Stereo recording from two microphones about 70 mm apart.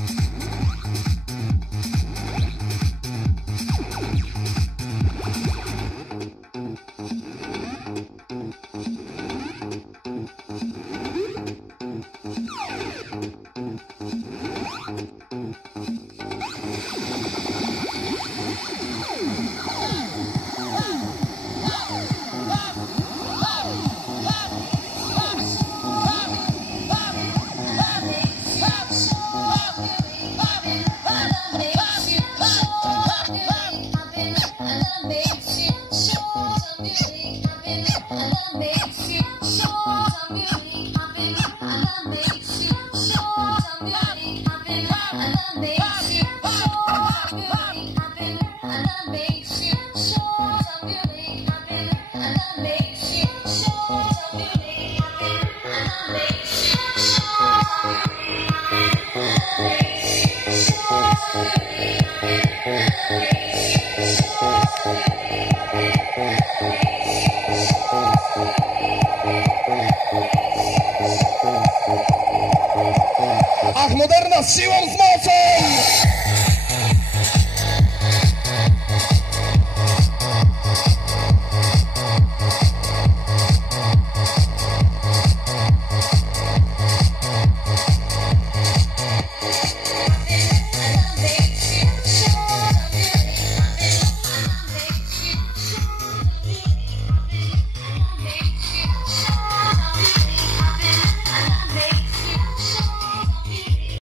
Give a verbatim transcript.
Ach, Moderna z siłą, z mocą!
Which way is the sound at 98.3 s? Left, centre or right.
Centre.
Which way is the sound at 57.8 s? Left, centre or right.
Centre.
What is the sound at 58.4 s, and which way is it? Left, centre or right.
Music, centre.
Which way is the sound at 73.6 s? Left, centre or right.
Centre.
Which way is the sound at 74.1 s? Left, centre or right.
Centre.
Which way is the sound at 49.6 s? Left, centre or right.
Left.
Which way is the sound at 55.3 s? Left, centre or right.
Centre.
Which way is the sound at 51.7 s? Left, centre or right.
Right.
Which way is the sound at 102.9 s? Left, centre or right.
Right.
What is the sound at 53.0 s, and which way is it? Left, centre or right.
Music, left.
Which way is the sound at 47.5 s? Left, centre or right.
Right.